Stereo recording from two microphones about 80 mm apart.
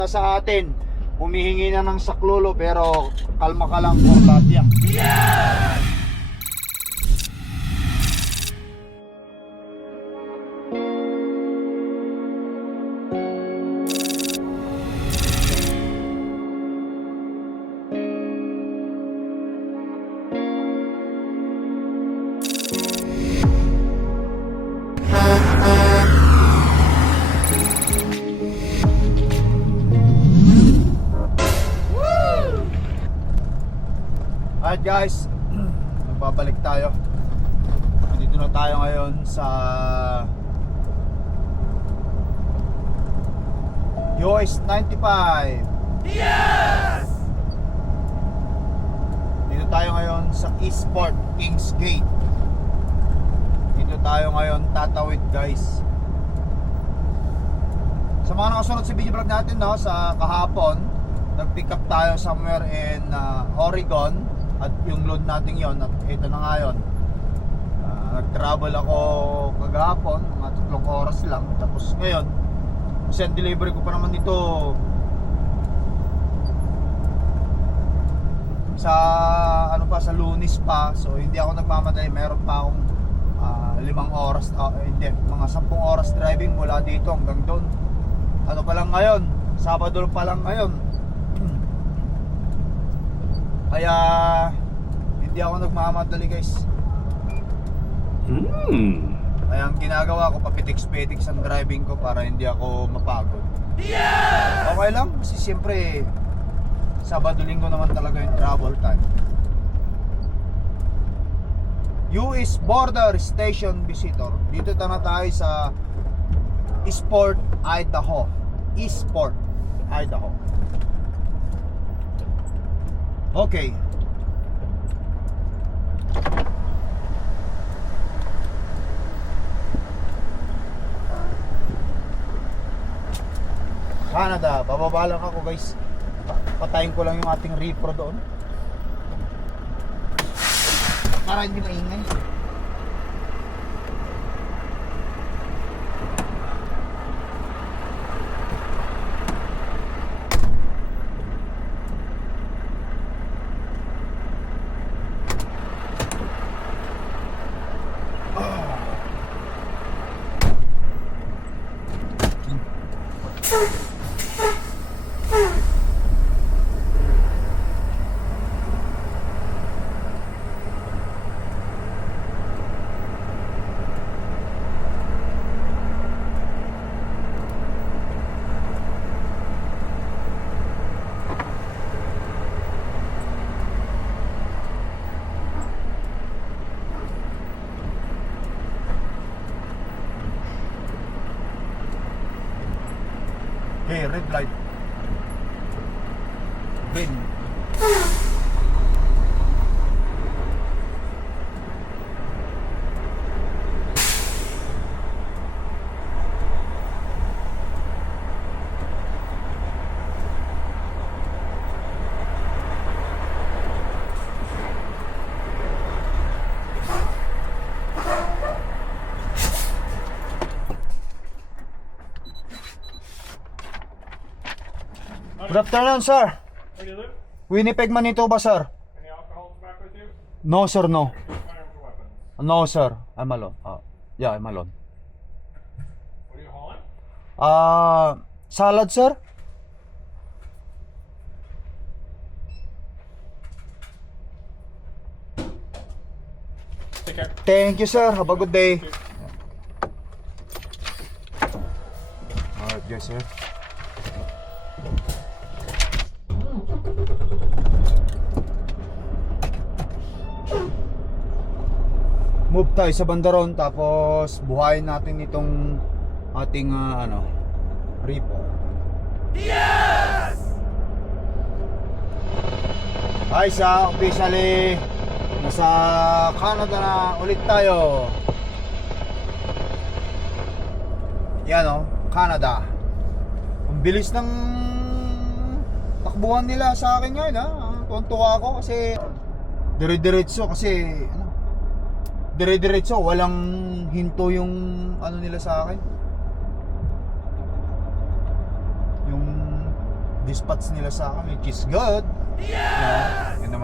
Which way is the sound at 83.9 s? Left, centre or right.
Centre.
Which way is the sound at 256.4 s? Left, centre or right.
Left.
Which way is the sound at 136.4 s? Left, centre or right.
Left.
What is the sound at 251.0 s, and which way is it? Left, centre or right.
Vehicle, centre.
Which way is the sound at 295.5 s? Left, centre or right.
Centre.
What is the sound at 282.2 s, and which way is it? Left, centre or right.
Speech, centre.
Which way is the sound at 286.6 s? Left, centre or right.
Centre.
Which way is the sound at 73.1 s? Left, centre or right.
Centre.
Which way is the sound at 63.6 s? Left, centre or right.
Centre.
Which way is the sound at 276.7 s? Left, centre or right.
Centre.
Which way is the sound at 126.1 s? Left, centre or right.
Left.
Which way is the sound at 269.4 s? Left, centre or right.
Centre.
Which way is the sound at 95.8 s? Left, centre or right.
Right.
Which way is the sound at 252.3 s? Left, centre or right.
Centre.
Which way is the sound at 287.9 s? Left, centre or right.
Centre.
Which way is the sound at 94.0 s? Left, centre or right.
Centre.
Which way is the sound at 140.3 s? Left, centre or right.
Left.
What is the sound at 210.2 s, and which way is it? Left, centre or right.
Vehicle, left.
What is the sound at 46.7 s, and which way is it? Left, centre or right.
Crow, centre.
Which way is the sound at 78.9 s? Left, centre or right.
Centre.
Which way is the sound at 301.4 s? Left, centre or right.
Centre.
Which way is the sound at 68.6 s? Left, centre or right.
Centre.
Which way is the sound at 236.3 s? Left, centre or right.
Left.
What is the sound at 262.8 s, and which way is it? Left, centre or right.
Speech, centre.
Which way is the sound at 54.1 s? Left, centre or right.
Centre.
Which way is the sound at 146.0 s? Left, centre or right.
Centre.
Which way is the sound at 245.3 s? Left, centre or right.
Left.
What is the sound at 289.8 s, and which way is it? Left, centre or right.
Speech, centre.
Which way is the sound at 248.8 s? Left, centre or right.
Centre.